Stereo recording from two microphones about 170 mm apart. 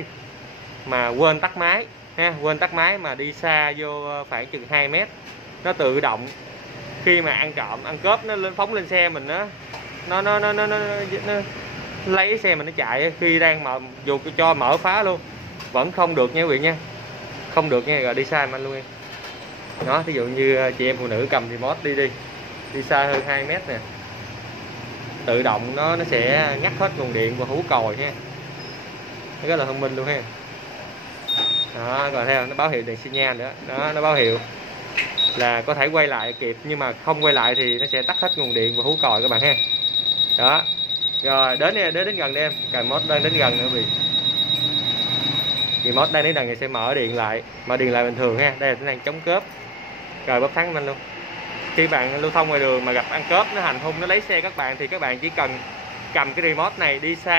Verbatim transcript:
mà quên tắt máy ha, quên tắt máy mà đi xa vô khoảng chừng hai mét nó tự động, khi mà ăn trộm ăn cướp nó lên phóng lên xe mình đó, nó nó nó nó, nó, nó lấy xe mình nó chạy, khi đang mở dù cho mở phá luôn vẫn không được nha quý vị nha, không được nha, rồi đi xa anh luôn em. Đó, ví dụ như chị em phụ nữ cầm remote đi đi đi xa hơn hai mét nè, tự động nó nó sẽ ngắt hết nguồn điện và hú còi ha, nó rất là thông minh luôn ha. Đó, còn theo nó báo hiệu đèn xi nhan nữa, đó nó báo hiệu là có thể quay lại kịp, nhưng mà không quay lại thì nó sẽ tắt hết nguồn điện và hú còi các bạn ha. Đó, rồi đến đến đến gần đi em, cài mod đang đến gần nữa vì vì mod đang đến gần thì sẽ mở điện lại, mở điện lại bình thường ha. Đây là tính năng chống cướp, rồi bóp thắng anh luôn. Khi bạn lưu thông ngoài đường mà gặp ăn cướp nó hành hung nó lấy xe các bạn thì các bạn chỉ cần cầm cái remote này đi xa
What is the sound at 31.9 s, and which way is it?
Speech, 20° right (ahead or behind).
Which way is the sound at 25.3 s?
25° right (ahead or behind).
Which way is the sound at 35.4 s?
20° right (ahead or behind).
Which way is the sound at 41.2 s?
15° right (ahead or behind).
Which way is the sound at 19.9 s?
20° right (ahead or behind).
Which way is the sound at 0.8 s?
20° right (ahead or behind).